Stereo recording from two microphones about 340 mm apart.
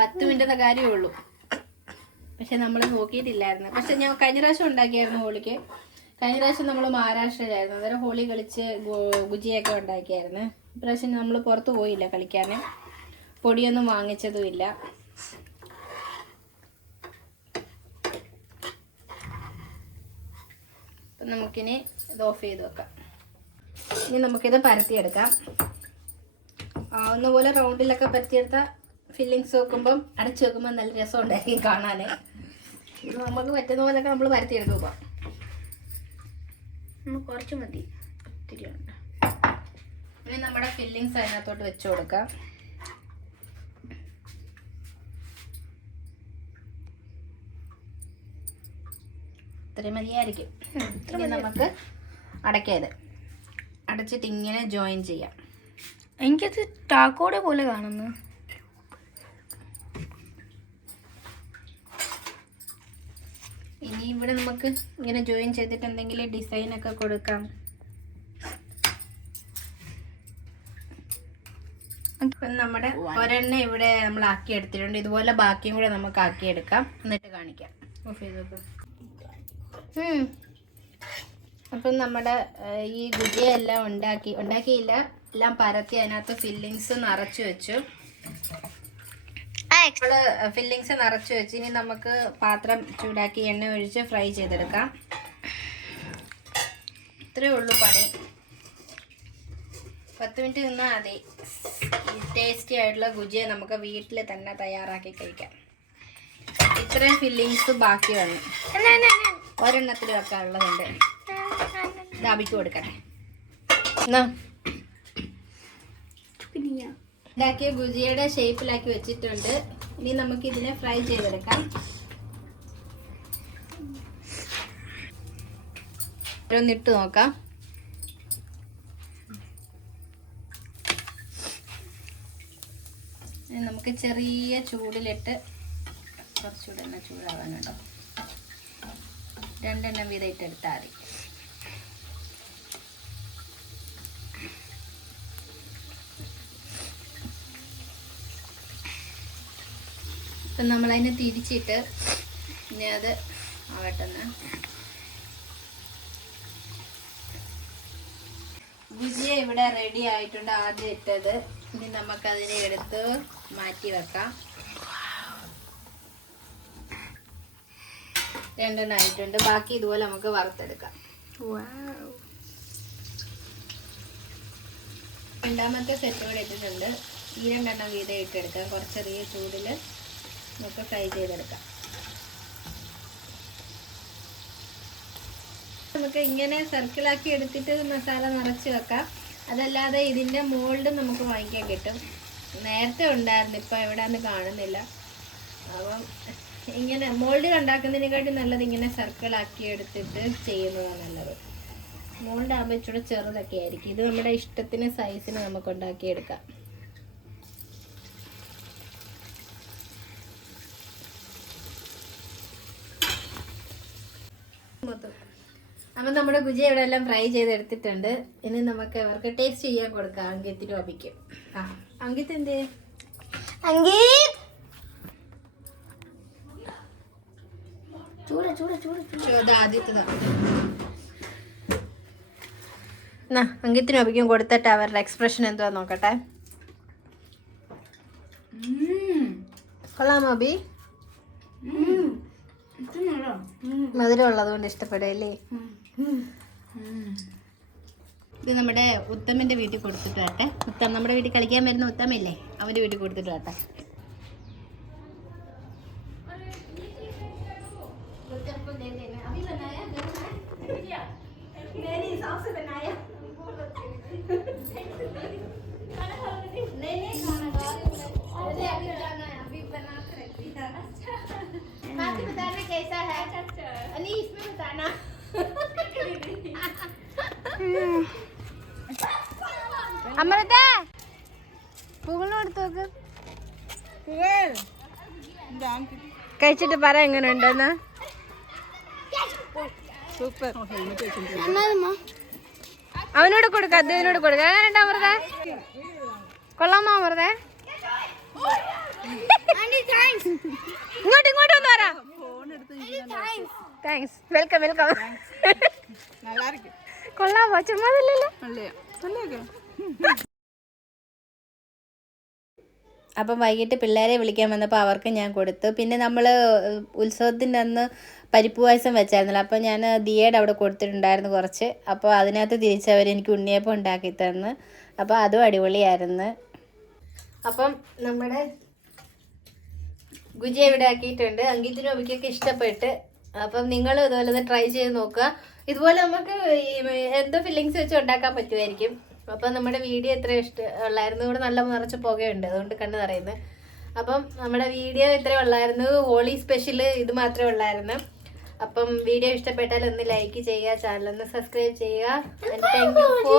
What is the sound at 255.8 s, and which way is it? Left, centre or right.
Music, centre.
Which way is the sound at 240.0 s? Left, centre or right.
Centre.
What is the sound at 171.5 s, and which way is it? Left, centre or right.
Frying, centre.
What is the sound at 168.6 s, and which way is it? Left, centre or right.
Cutlery, right.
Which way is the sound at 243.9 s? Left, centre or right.
Centre.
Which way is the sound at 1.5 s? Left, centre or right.
Centre.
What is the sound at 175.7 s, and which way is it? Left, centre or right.
Frying, centre.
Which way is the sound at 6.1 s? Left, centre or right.
Centre.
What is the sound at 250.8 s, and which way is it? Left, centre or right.
A woman's voice, centre.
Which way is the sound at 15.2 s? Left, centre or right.
Centre.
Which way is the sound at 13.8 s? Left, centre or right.
Centre.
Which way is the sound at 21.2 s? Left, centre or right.
Right.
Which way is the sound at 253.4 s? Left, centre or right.
Centre.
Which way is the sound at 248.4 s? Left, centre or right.
Centre.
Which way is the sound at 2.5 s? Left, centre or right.
Right.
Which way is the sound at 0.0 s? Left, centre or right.
Right.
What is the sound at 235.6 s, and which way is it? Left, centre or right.
Speech, centre.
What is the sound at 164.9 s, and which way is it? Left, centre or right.
Music, centre.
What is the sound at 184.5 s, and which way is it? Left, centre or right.
Frying, centre.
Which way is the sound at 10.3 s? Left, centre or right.
Centre.